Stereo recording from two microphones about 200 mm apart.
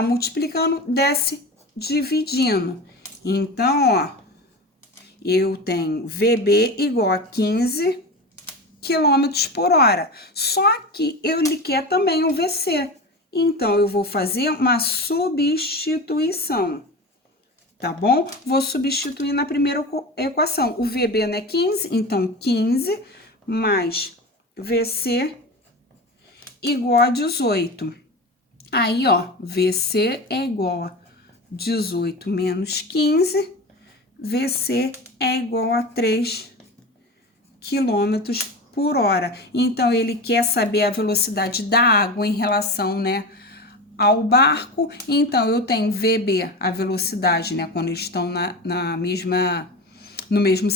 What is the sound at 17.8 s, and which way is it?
Speech, 50° left (ahead or behind).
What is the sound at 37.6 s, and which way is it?
Speech, 50° left (ahead or behind).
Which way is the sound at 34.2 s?
50° left (ahead or behind).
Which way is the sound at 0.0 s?
50° left (ahead or behind).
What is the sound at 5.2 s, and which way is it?
A woman's voice, 55° left (ahead or behind).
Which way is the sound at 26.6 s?
55° left (ahead or behind).